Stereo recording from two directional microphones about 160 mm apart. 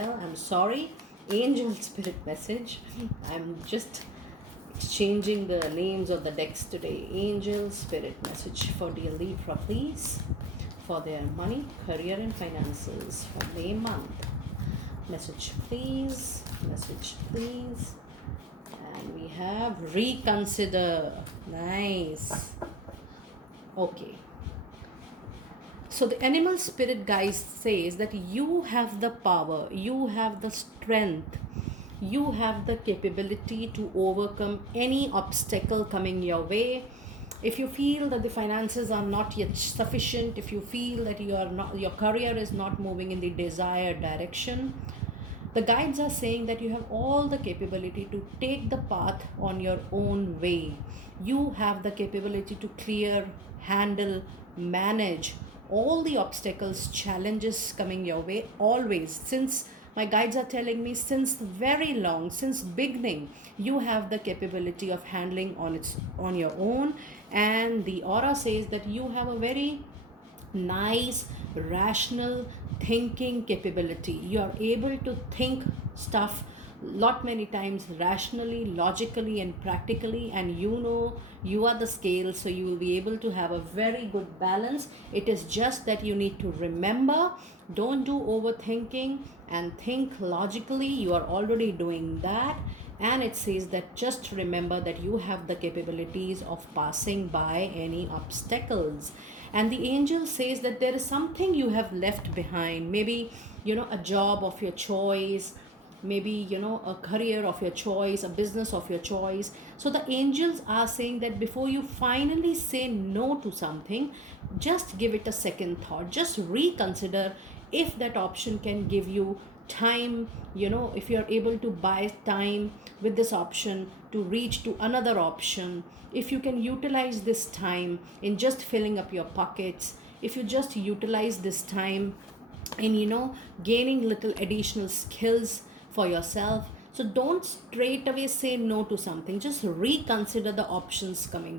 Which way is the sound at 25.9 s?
60° right (ahead or behind).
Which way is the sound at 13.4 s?
90° right.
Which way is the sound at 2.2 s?
50° right (ahead or behind).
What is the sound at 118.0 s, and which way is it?
A woman's voice, 50° right (ahead or behind).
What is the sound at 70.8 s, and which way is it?
A woman's voice, 50° right (ahead or behind).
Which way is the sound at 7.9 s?
45° right (ahead or behind).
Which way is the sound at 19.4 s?
50° right (ahead or behind).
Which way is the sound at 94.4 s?
50° right (ahead or behind).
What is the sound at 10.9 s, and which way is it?
A woman's voice, 50° right (ahead or behind).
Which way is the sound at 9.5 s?
50° right (ahead or behind).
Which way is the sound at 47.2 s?
50° right (ahead or behind).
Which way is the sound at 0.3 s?
45° right (ahead or behind).